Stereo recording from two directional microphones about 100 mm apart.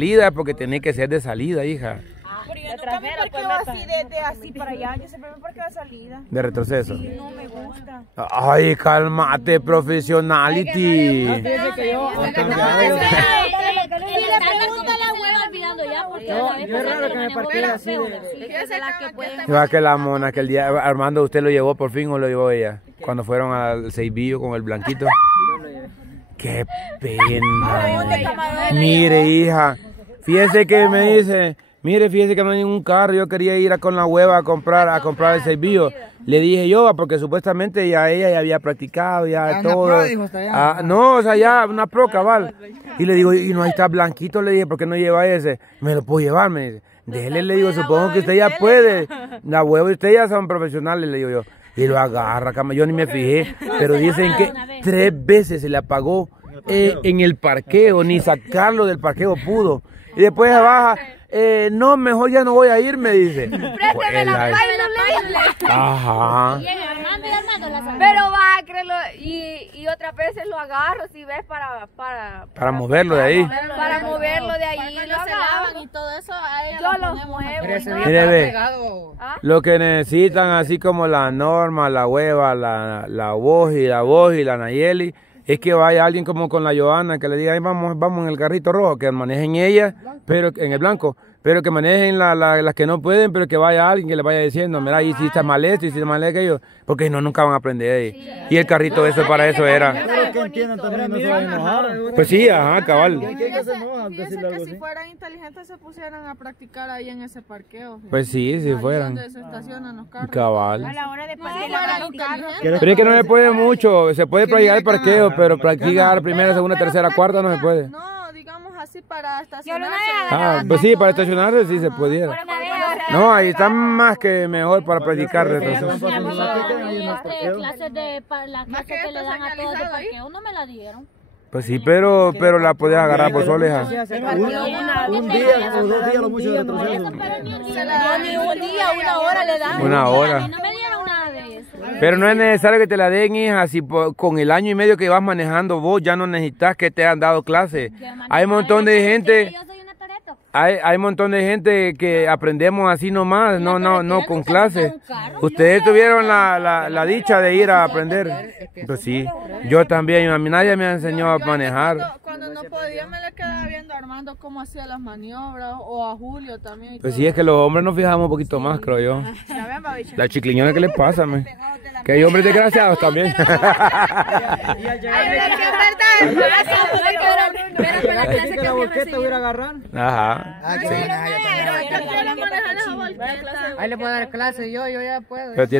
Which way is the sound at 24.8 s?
25° right (ahead or behind).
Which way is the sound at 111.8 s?
50° right (ahead or behind).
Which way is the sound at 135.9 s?
40° left (ahead or behind).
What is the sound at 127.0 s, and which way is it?
Speech, 50° left (ahead or behind).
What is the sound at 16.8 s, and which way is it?
Speech, 60° left (ahead or behind).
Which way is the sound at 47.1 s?
25° right (ahead or behind).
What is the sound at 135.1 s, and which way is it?
Speech, 60° left (ahead or behind).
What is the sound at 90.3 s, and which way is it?
Speech, 50° right (ahead or behind).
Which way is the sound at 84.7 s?
20° right (ahead or behind).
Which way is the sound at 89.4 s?
5° right (ahead or behind).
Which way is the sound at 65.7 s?
90° right.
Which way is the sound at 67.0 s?
65° left (ahead or behind).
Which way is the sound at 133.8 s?
40° left (ahead or behind).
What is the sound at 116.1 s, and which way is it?
A man's voice, 55° right (ahead or behind).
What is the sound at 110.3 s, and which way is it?
Speech, 65° right (ahead or behind).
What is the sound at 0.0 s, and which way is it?
Speech, 5° left (ahead or behind).